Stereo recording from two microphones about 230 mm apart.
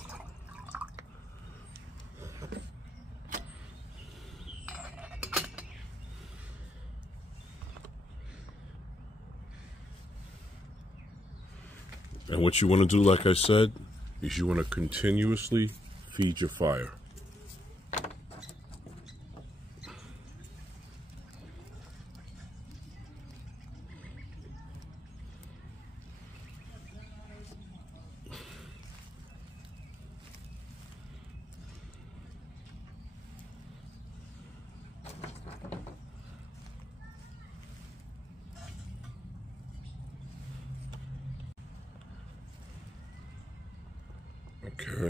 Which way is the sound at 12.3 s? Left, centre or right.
Left.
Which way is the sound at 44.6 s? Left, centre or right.
Centre.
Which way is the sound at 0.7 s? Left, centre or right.
Centre.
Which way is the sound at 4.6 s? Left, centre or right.
Centre.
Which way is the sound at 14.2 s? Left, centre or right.
Centre.